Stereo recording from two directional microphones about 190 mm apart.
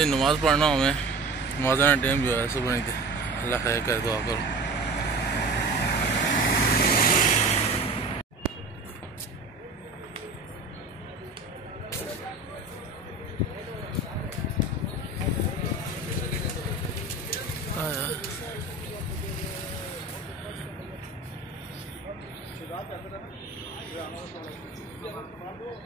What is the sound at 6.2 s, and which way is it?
Vehicle, 45° left (ahead or behind).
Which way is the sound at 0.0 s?
Centre (ahead or behind).